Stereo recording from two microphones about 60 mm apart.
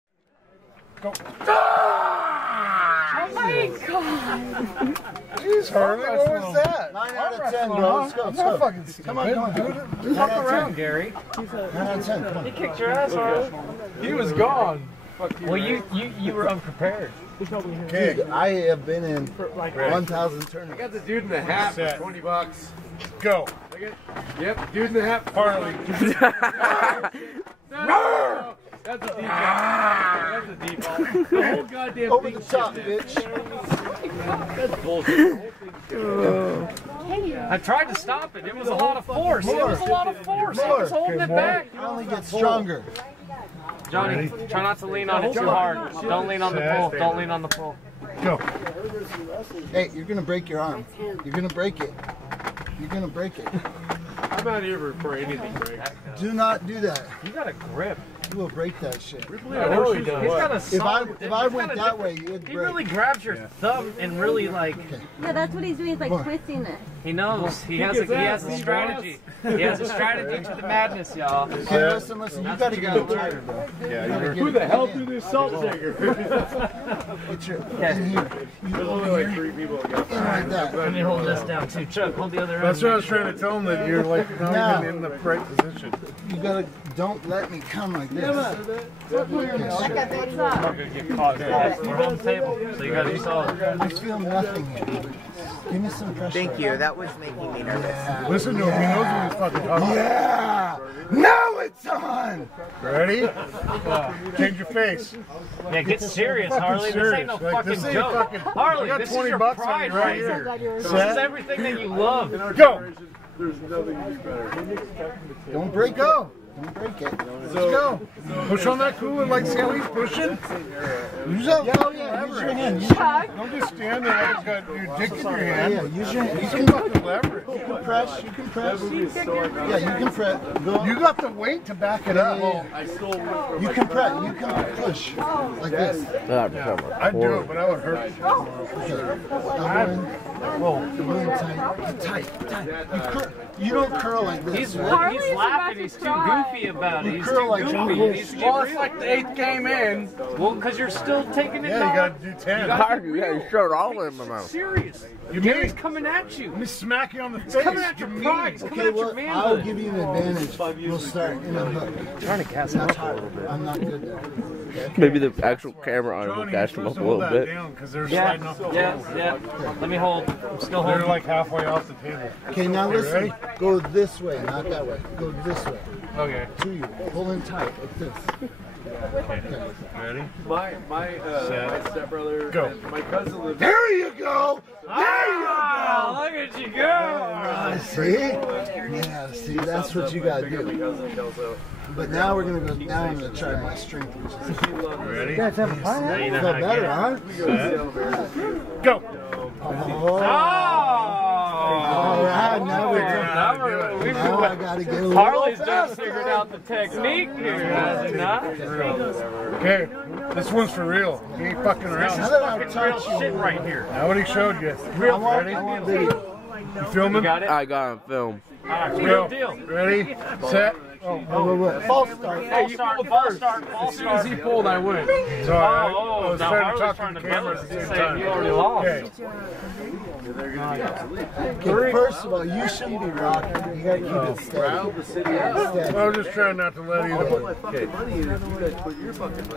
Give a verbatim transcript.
Go. Ah! Oh my God! Jeez, Harley, what was that? Nine out of ten, bro. Let's go. Let's go. Fucking stupid. Come on, come on, dude. Fuck around, Gary. Nine out of ten. Come on. He kicked your ass, Harley. He was gone. Well, you you you were unprepared. Okay, I have been in one thousand tournaments. I got the dude in the hat for twenty bucks. Go. Yep, dude in the hat, Harley. No! That's a default. That's a default. The whole goddamn over thing the top, bitch. That's bullshit. I tried to stop it. It was a lot of force. It was a lot of force. I was holding it back. I only get stronger. Johnny, try not to lean on it too hard. Don't lean on the pull. Don't lean on the pull. Go. Hey, you're gonna break your arm. You're gonna break it. You're gonna break it. I'm not here for anything, Greg. Do not do that. You got a grip. You will break that shit. I know he does. He's got a solid, if I if I went that way, you'd break. He really grabs your yeah. thumb and really like. Okay. Yeah, that's what he's doing. He's like More. twisting it. He knows. He, he has a he has a strategy. He has a strategy to the madness, y'all. Okay, yeah. listen, listen. You gotta get tired, bro. Yeah. Who the hell threw this salt shaker? Get your yeah. in here. There's only like three people again. Like that. Let me hold this down too. Chuck, hold the other end. That's what I was trying to tell him, that you're like not even in the right position. You gotta don't let me come like this. Yeah, okay. I'm not gonna get caught there. We're on the table, so you gotta be solid. I feel nothing here. Give me some pressure. Thank you. That was making me nervous. Yeah. Listen to him. He knows what he's fucking talking about. Yeah. Now it's on. Ready? Uh, change your face. Yeah, get serious, Harley. Serious. This ain't no like, fucking this ain't joke. Fucking, Harley, this is your pride right here. This is everything that you love. Go. There's nothing to do better. Don't break go. Don't break it. Let's so, go. So push on that cooler like see how he's pushing. Use that. Yeah, oh, yeah. Use your hand. Use your, don't just stand there like you got your dick in your hand. Yeah, use your hand. You can fucking leverage. You can press. You can press. Yeah, you can press. Go. You got the weight to back it up. Yeah, yeah. I stole you can press. You can push like this. Yeah. I'd do it, but I would hurt you. Okay. Whoa, really tight. Tight, tight. You, cur you don't curl like this. He's, right? he's laughing. He's too goofy about it. He's too like goofy. He's well, it's like the eighth game in. Well, because you're still taking it. Yeah, you got to do ten. You got to showed all in my mouth. Serious. You Gary's coming at you. Let me smack you on the face. He's coming at your pride. He's coming okay, at well, your manhood. I'll give you an advantage. We'll start in a hook. I'm trying to gas out a little bit. I'm not good there. Okay. Maybe the actual camera on will gas him up a little bit. Yeah, yeah, yeah. Let me hold. I'm still holding. They're like halfway off the table. Okay, now listen. Ready? Go this way, not that way. Go this way. Okay. To you. Pull in tight like this. Okay. Ready? My my uh, my stepbrother. Go. My cousin lives. There you go. There you go. Look at you go. Uh, see? Yeah. See, that's what you gotta do. But now we're gonna go. Now I'm gonna try my strength. Ready? You guys have a fun. You feel better, huh? Go. Oh. All right, now we're doing. Now I gotta get a little Harley's just figured out the technique here, has he not? Okay, this one's for real. He ain't fucking around. This is fucking real shit right here. Now what he showed you. Real. Ready? You filming? You got it? I got him film. Alright, real deal. Ready? Set. Oh, oh, oh. False start. Hey, you pulled false start. As soon as he pulled, I win. So I, oh, I was now trying to talk to the camera at the same time. You already lost. Okay. Okay, first of all, you shouldn't be rocking. You gotta keep it steady. I was just trying not to let either one. Okay.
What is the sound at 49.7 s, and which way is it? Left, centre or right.
Speech, centre.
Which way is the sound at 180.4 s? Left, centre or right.
Centre.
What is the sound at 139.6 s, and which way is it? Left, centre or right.
Speech, centre.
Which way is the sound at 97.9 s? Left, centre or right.
Centre.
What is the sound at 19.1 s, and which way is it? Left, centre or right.
Speech, left.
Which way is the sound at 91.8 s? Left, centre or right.
Centre.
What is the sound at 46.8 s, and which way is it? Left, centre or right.
Speech, right.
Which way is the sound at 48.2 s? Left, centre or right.
Centre.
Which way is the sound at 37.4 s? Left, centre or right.
Right.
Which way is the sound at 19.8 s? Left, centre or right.
Centre.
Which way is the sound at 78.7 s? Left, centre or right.
Centre.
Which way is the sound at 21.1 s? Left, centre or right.
Right.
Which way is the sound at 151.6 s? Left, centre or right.
Centre.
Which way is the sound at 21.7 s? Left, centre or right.
Centre.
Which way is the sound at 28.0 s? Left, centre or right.
Centre.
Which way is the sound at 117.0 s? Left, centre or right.
Left.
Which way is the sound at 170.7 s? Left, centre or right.
Centre.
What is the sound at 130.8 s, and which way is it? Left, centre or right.
Speech, centre.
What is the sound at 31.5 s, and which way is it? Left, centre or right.
A man's voice, centre.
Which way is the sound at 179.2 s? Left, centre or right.
Left.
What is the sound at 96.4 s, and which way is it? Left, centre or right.
Speech, left.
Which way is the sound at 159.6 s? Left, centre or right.
Centre.